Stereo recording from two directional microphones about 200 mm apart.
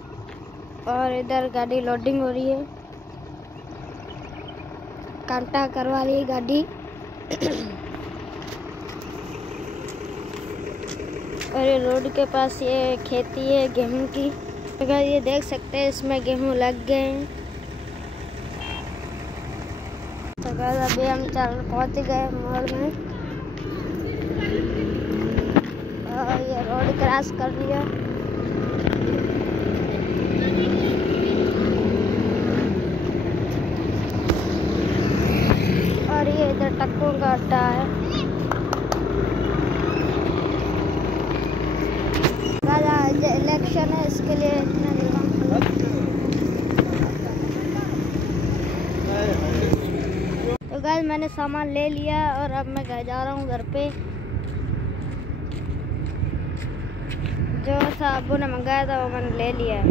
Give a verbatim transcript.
और इधर गाड़ी लोडिंग हो रही है, कांटा करवा रही है गाड़ी। और ये रोड के पास ये खेती है गेहूं की। अगर ये देख सकते हैं इसमें गेहूं लग गए हैं। तो गाइस अभी हम चल पहुंच गए मोड़ में और ये रोड क्रॉस कर लिया। और ये इधर ट्रकों का अड्डा है। इलेक्शन है इसके लिए इतना तो गाइस मैंने सामान ले लिया और अब मैं घर जा रहा हूँ घर पे। जो था अब्बू ने मंगाया था वो मैंने ले लिया है।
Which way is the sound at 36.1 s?
5° left (ahead or behind).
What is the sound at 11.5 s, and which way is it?
Speech, 5° left (ahead or behind).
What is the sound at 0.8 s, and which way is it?
Speech, centre (ahead or behind).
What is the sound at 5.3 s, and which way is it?
A child's voice, 5° right (ahead or behind).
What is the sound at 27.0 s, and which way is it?
Speech, 5° right (ahead or behind).